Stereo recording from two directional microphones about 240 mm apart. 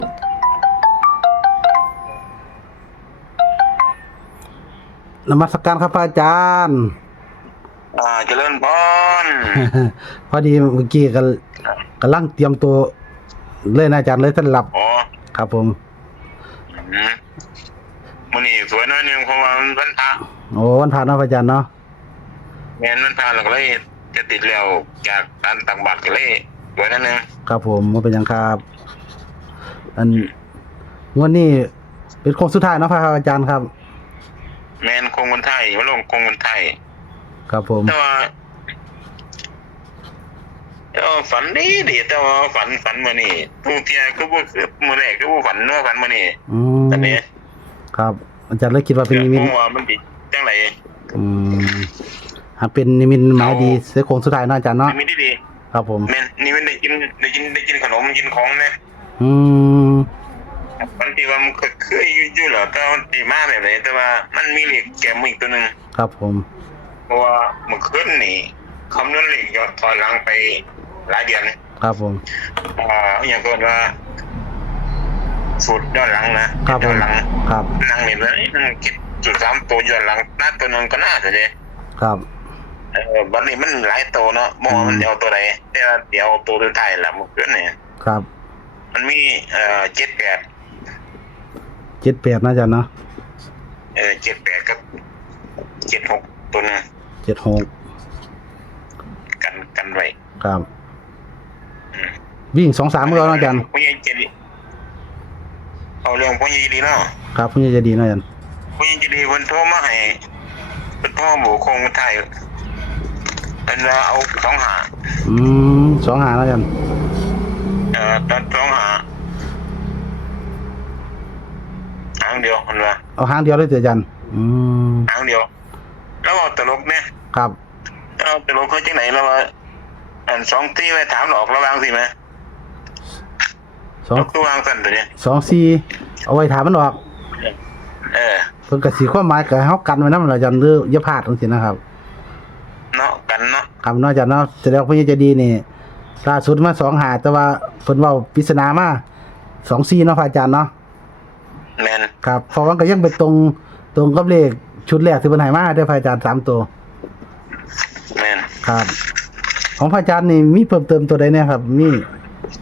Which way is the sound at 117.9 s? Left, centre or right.
Left.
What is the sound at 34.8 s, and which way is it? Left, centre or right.
A man's voice, left.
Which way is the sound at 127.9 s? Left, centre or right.
Left.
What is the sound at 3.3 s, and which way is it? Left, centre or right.
Wind chime, left.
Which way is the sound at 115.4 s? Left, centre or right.
Centre.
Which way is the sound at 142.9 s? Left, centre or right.
Left.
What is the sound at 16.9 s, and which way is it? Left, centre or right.
Duck, left.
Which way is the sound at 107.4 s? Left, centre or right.
Centre.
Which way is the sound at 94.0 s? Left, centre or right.
Left.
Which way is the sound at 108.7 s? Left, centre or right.
Left.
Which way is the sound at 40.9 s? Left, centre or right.
Left.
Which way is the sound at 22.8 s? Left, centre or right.
Left.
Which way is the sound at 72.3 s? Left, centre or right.
Left.